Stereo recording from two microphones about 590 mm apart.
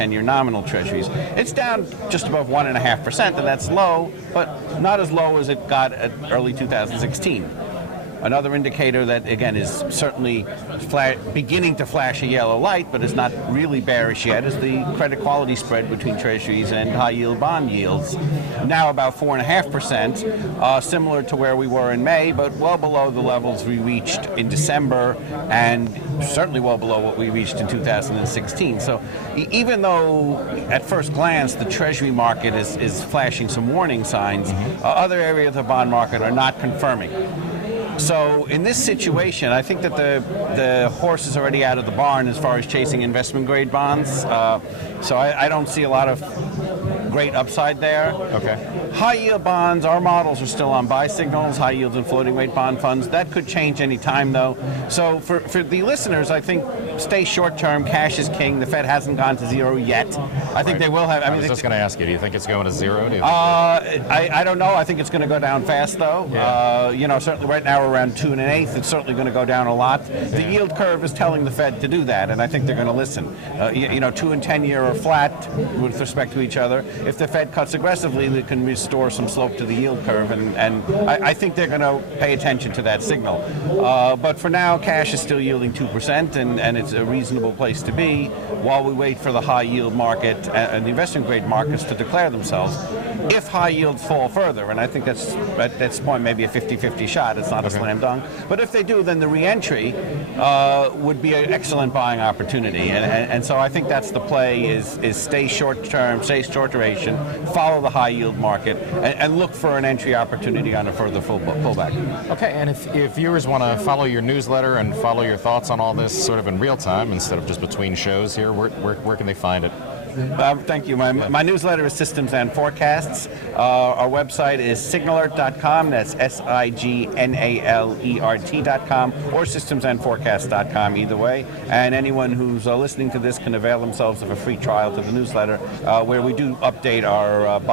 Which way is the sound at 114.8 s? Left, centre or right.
Left.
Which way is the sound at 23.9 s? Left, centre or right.
Right.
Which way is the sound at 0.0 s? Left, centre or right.
Right.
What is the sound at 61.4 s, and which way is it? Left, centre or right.
Speech, left.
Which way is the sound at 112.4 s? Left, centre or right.
Left.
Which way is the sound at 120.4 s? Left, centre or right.
Right.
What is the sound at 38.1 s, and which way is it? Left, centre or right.
Speech, right.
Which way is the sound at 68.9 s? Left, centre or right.
Right.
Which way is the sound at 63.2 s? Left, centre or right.
Right.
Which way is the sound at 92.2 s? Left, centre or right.
Right.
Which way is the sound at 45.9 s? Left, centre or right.
Right.